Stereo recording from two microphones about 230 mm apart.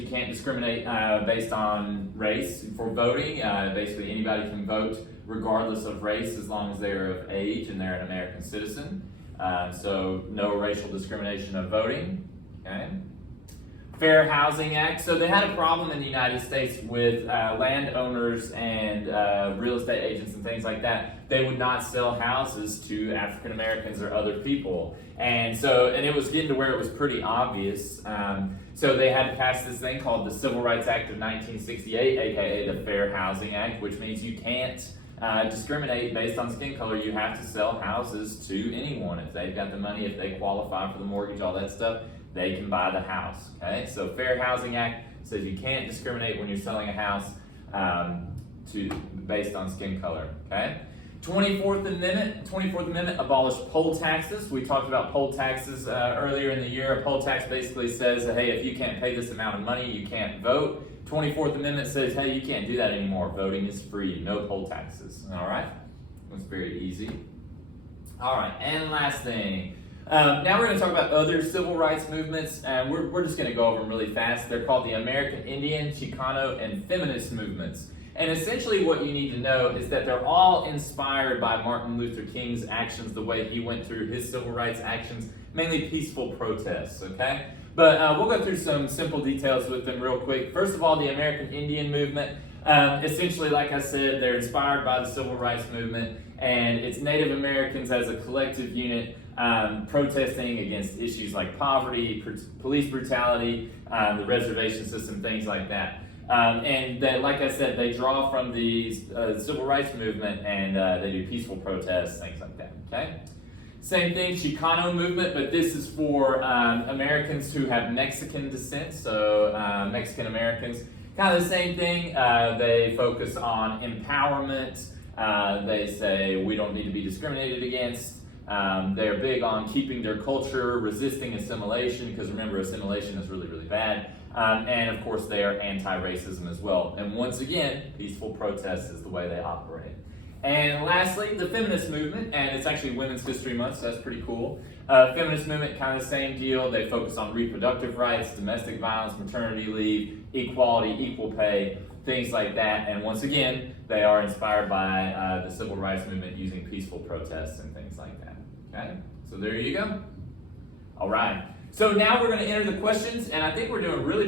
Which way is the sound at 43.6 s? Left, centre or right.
Centre.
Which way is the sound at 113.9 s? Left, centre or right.
Centre.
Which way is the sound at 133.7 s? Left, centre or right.
Centre.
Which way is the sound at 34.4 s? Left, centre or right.
Centre.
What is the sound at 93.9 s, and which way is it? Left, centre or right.
A man's voice, centre.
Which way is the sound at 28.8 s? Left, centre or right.
Centre.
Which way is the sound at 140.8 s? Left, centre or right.
Centre.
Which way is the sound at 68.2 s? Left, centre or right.
Centre.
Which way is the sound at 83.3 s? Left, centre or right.
Centre.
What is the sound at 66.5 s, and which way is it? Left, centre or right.
A man's voice, centre.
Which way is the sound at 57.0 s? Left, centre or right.
Centre.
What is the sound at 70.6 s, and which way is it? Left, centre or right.
Speech, centre.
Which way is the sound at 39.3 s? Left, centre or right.
Centre.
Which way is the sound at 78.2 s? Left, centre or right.
Centre.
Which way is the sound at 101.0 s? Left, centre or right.
Centre.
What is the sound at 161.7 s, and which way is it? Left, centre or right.
Speech, centre.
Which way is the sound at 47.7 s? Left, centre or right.
Centre.